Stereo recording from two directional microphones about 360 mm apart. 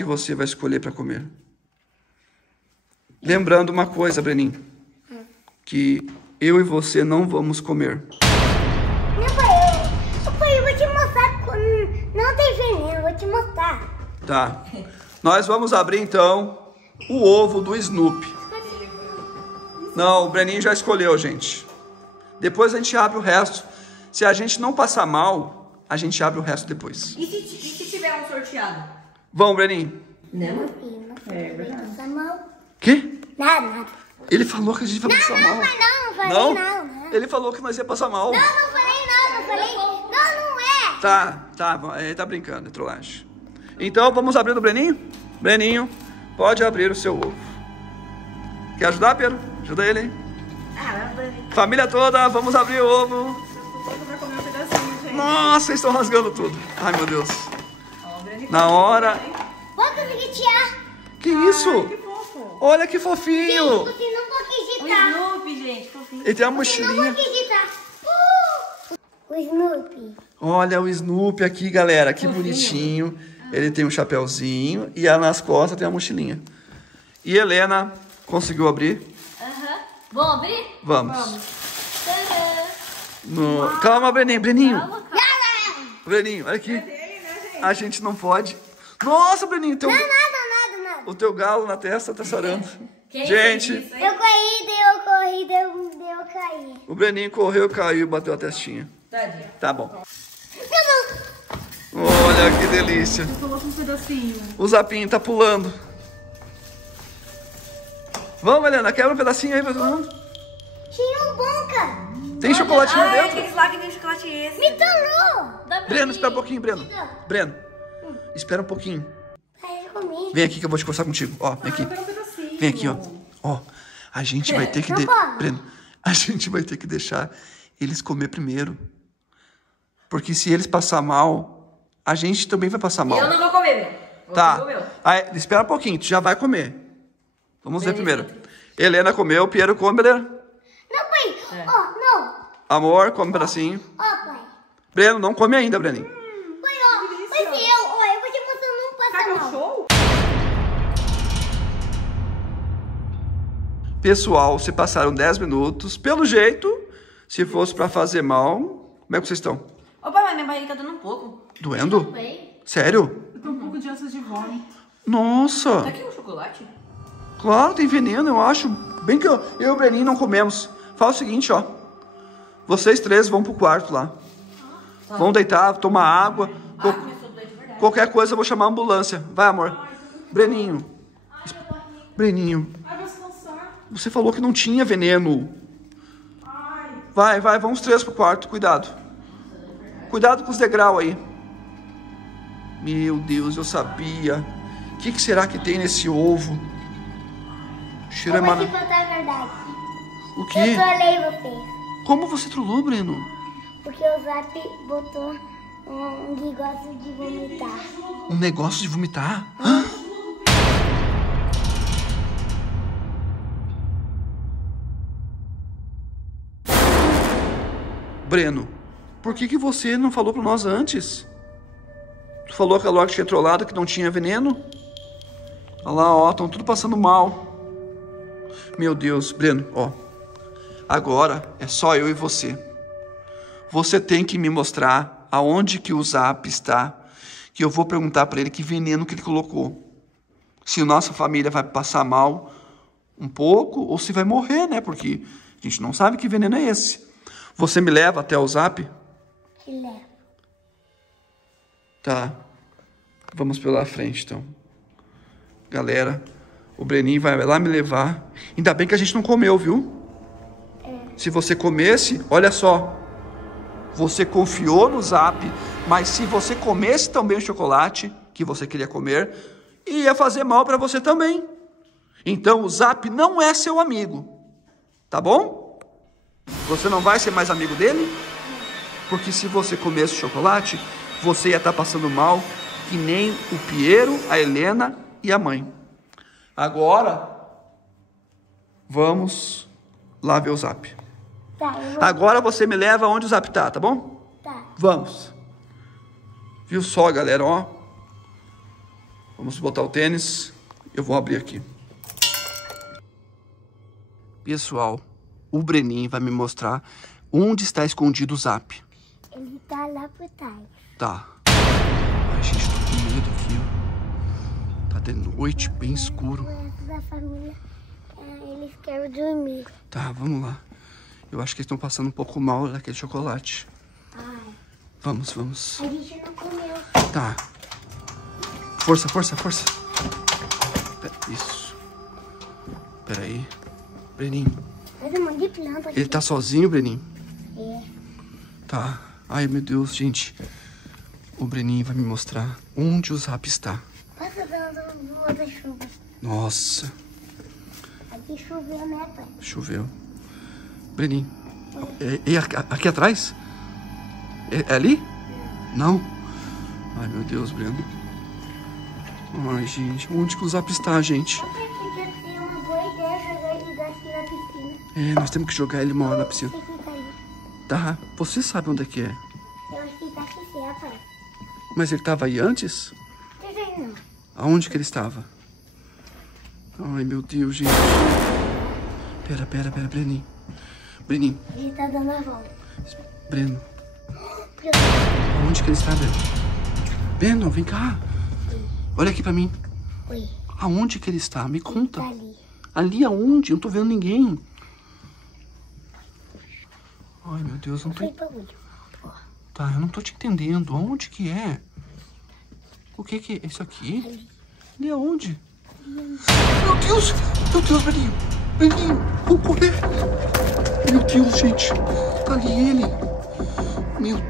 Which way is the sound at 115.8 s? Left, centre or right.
Centre.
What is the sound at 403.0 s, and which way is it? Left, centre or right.
Speech, centre.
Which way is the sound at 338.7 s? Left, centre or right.
Centre.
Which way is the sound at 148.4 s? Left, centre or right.
Centre.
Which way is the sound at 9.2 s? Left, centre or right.
Centre.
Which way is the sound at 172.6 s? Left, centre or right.
Centre.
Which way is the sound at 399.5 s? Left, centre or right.
Centre.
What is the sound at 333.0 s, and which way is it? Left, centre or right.
A man's voice, centre.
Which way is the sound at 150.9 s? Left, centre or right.
Centre.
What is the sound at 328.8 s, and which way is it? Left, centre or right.
Speech, centre.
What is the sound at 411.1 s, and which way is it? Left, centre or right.
Speech, centre.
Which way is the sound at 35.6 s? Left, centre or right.
Left.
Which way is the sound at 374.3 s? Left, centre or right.
Centre.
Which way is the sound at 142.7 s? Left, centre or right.
Centre.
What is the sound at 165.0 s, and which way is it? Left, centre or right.
Speech, centre.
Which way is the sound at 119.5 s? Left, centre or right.
Centre.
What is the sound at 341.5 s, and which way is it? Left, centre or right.
Speech, centre.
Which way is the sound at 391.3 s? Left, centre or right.
Centre.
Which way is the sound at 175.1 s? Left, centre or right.
Centre.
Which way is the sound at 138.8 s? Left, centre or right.
Centre.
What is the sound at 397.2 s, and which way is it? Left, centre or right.
Speech, centre.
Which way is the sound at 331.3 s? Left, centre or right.
Centre.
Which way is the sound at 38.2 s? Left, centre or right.
Left.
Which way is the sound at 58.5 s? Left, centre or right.
Centre.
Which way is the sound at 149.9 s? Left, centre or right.
Centre.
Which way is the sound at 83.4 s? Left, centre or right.
Centre.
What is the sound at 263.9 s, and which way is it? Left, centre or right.
A man's voice, centre.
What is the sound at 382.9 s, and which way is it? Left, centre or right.
Speech, centre.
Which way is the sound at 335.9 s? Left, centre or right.
Centre.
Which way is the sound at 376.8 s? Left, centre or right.
Centre.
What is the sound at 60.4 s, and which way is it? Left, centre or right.
Music, centre.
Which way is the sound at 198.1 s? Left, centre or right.
Centre.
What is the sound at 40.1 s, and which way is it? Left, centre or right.
A child's voice, centre.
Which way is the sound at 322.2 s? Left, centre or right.
Centre.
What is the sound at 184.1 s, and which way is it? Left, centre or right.
A man's voice, centre.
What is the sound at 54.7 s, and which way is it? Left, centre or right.
Speech, centre.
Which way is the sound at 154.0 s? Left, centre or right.
Centre.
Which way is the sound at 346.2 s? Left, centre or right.
Centre.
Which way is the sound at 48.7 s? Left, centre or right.
Centre.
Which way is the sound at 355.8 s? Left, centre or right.
Centre.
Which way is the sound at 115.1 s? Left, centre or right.
Centre.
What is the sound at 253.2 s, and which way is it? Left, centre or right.
A man's voice, centre.